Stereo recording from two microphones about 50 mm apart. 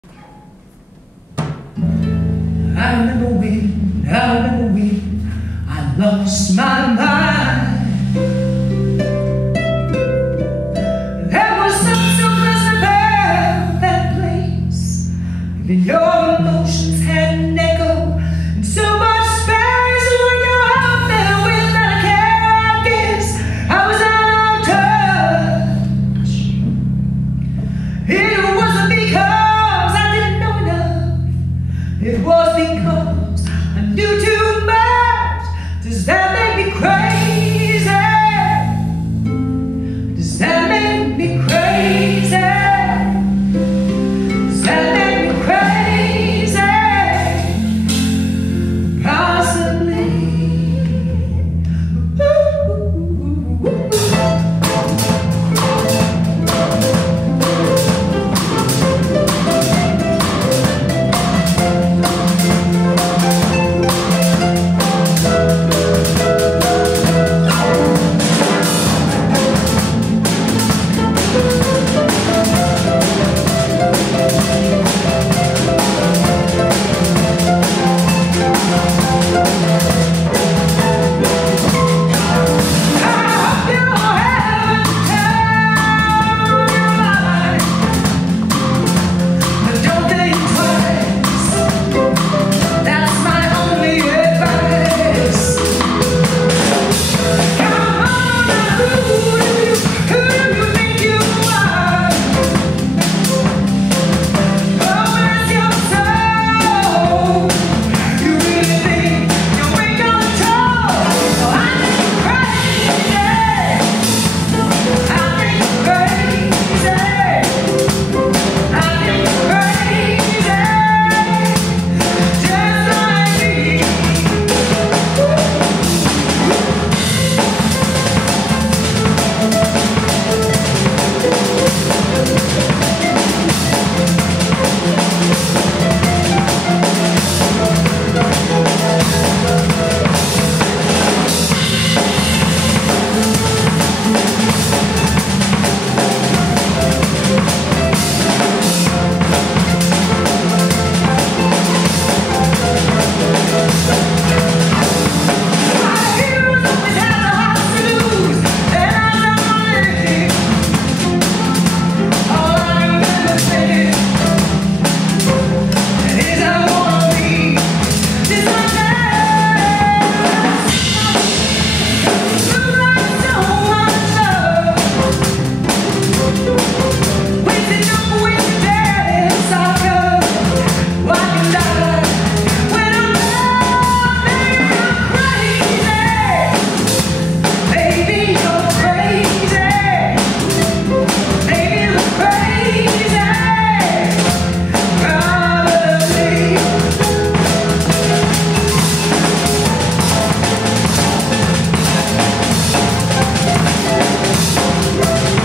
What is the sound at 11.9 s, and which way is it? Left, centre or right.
Music, right.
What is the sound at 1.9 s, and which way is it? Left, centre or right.
Music, centre.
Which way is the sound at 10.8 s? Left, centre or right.
Centre.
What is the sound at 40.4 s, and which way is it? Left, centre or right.
Music, centre.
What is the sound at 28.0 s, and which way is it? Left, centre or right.
Music, centre.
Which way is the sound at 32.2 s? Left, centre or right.
Centre.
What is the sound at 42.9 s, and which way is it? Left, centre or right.
Music, centre.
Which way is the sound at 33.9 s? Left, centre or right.
Centre.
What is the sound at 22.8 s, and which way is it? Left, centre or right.
Music, centre.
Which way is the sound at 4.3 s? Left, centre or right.
Centre.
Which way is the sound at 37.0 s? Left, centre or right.
Right.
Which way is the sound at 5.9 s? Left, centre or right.
Centre.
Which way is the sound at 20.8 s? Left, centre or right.
Right.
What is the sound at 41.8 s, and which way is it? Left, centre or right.
Music, right.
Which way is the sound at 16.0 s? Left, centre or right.
Centre.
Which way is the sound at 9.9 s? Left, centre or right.
Centre.